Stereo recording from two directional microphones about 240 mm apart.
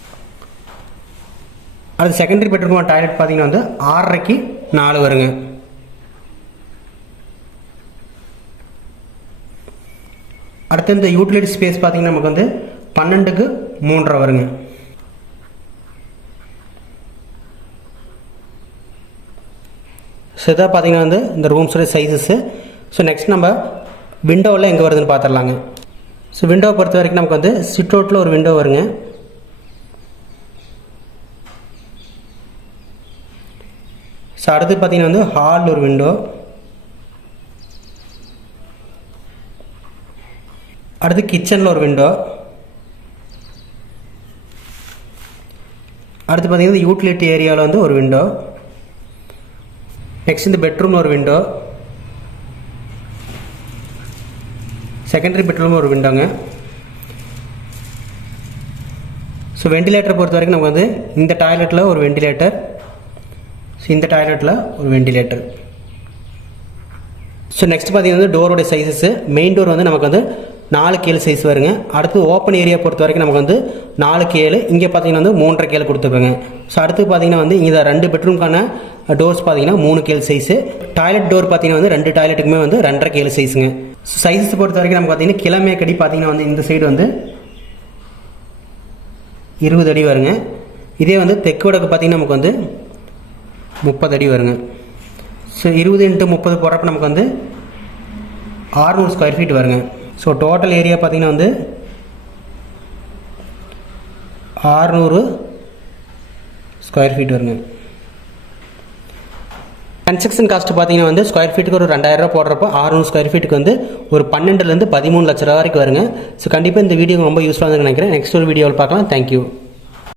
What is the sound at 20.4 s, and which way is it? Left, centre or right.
A man's voice, right.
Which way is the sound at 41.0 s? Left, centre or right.
Right.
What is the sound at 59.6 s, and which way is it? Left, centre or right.
A man's voice, right.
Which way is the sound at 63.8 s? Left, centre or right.
Right.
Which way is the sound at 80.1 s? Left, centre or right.
Right.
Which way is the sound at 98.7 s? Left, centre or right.
Right.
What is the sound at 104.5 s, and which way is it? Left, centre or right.
Speech, right.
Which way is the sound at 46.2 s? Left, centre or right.
Right.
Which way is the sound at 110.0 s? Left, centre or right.
Right.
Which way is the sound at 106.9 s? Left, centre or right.
Right.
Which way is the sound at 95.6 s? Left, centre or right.
Right.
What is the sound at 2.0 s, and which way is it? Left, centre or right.
A man's voice, right.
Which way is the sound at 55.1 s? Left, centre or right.
Right.